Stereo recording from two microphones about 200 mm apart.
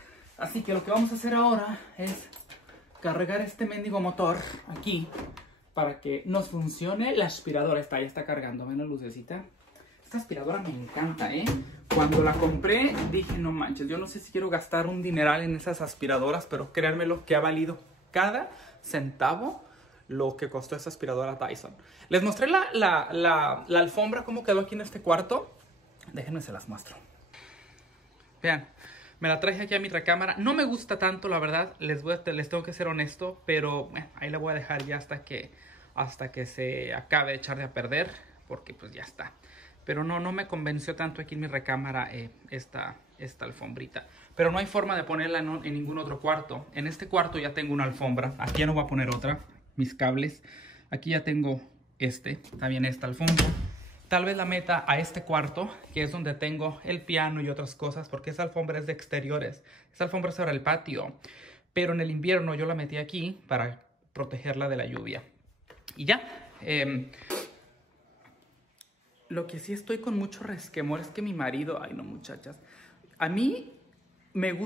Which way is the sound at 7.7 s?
45° left (ahead or behind).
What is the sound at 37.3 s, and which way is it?
A man's voice, 10° right (ahead or behind).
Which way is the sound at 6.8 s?
30° left (ahead or behind).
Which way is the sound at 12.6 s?
10° left (ahead or behind).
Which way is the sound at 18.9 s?
Centre (ahead or behind).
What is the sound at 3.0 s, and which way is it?
Speech, 5° left (ahead or behind).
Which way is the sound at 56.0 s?
5° right (ahead or behind).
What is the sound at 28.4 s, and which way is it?
Speech, 5° right (ahead or behind).